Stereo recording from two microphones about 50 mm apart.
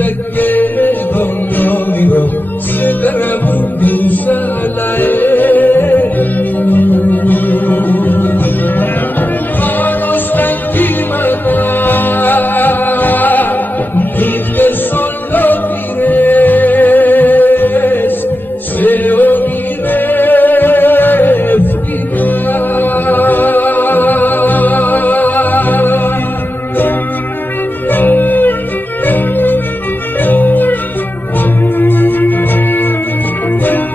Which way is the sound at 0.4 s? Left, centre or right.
Left.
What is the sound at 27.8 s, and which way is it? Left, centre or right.
Music, left.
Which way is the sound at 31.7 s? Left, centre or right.
Left.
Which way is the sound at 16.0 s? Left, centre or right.
Left.